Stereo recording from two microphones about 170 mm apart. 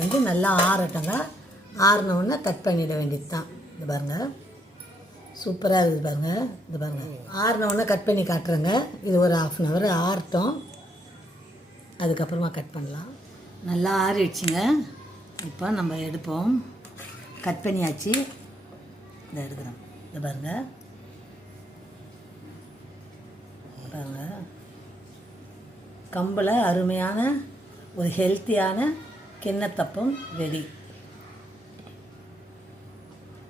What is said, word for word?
வந்து நல்லா ஆறட்டங்க. ஆறினவுடனே கட் பண்ணிட வேண்டியது தான். இது பாருங்கள், சூப்பராக இருக்குது பாருங்கள். இது பாருங்கள், ஆறினவுடனே கட் பண்ணி காட்டுறேங்க. இது ஒரு ஆஃப் அன் ஹவர் ஆறட்டும், அதுக்கப்புறமா கட் பண்ணலாம். நல்லா ஆறிடுச்சுங்க. இப்போ நம்ம எடுப்போம். கட் பண்ணியாச்சு, இதை எடுக்கிறோம். இது பாருங்கள் பாருங்கள், கம்பில் அருமையான ஒரு ஹெல்த்தியான கிண்ணத்தப்பம் ரெடி.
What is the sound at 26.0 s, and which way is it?
A woman's voice, 10° left (ahead or behind).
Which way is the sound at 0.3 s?
10° left (ahead or behind).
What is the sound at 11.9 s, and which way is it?
A woman's voice, 30° left (ahead or behind).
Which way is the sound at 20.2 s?
10° left (ahead or behind).